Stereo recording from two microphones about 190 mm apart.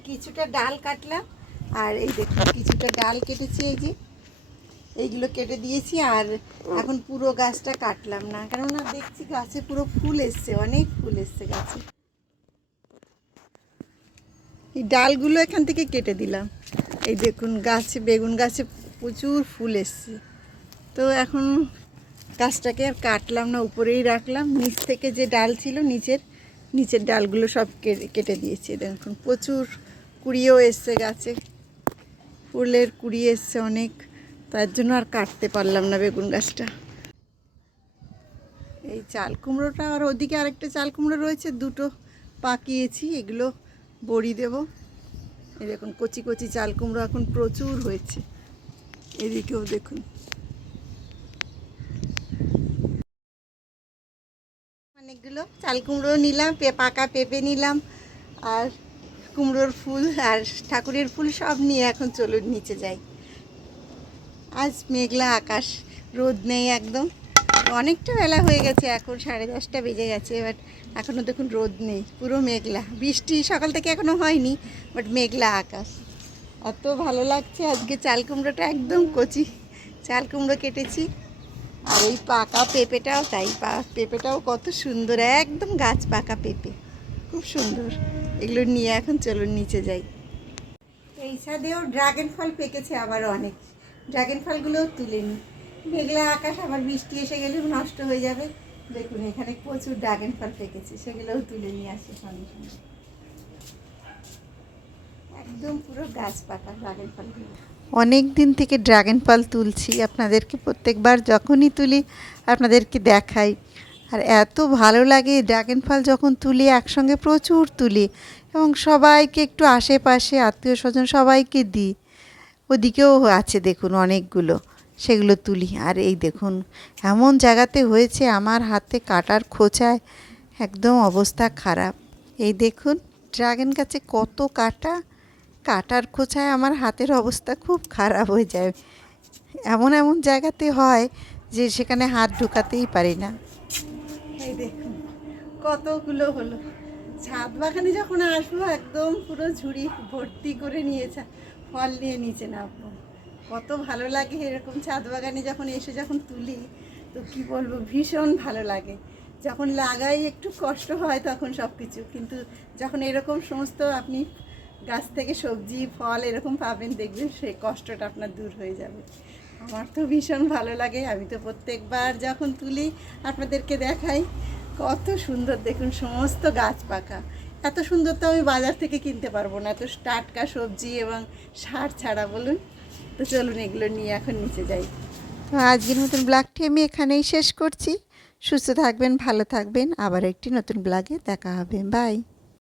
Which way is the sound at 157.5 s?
10° right (ahead or behind).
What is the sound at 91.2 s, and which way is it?
A woman's voice, 10° left (ahead or behind).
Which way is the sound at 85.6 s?
5° left (ahead or behind).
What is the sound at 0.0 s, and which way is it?
A woman's voice, 5° left (ahead or behind).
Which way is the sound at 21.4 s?
5° right (ahead or behind).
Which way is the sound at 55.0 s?
5° left (ahead or behind).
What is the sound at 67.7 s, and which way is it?
Speech, centre (ahead or behind).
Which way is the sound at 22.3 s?
Centre (ahead or behind).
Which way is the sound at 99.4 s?
10° left (ahead or behind).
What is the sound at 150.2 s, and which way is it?
A woman's voice, 5° right (ahead or behind).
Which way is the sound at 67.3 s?
20° right (ahead or behind).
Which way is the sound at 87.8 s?
Centre (ahead or behind).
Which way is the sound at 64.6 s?
Centre (ahead or behind).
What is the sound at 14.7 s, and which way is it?
Speech, centre (ahead or behind).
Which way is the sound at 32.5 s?
Centre (ahead or behind).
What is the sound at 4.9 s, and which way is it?
A woman's voice, 20° left (ahead or behind).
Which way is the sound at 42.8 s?
5° right (ahead or behind).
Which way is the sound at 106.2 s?
15° left (ahead or behind).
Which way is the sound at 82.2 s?
Centre (ahead or behind).